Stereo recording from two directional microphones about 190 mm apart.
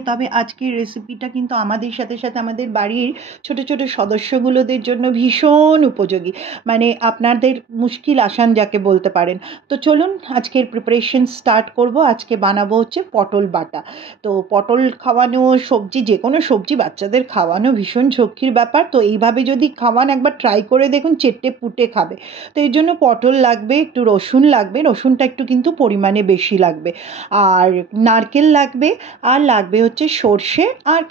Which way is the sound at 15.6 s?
30° right (ahead or behind).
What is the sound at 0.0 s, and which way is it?
A woman's voice, 25° right (ahead or behind).